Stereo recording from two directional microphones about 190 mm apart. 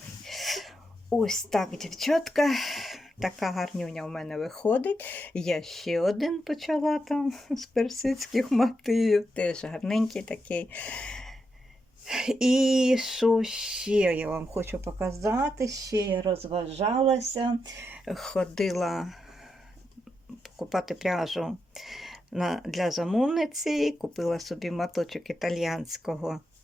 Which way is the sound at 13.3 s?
5° right (ahead or behind).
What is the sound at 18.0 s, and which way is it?
Speech, centre (ahead or behind).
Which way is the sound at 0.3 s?
Centre (ahead or behind).